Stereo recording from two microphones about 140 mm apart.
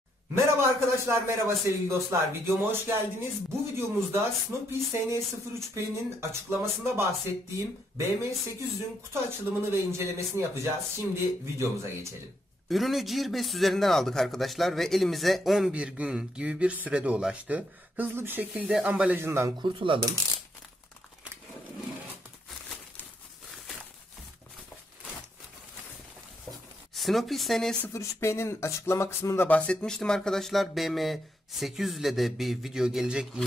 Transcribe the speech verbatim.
Merhaba arkadaşlar, merhaba sevgili dostlar. Videoma hoş geldiniz. Bu videomuzda Snoopy S N sıfır üç P'nin açıklamasında bahsettiğim B M sekiz yüzün kutu açılımını ve incelemesini yapacağız. Şimdi videomuza geçelim. Ürünü Gearbest üzerinden aldık arkadaşlar ve elimize on bir gün gibi bir sürede ulaştı. Hızlı bir şekilde ambalajından kurtulalım. Snoopy S N sıfır üç P'nin açıklama kısmında bahsetmiştim arkadaşlar. B M sekiz yüz ile de bir video gelecek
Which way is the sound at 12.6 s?
Centre (ahead or behind).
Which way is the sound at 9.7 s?
20° right (ahead or behind).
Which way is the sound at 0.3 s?
20° right (ahead or behind).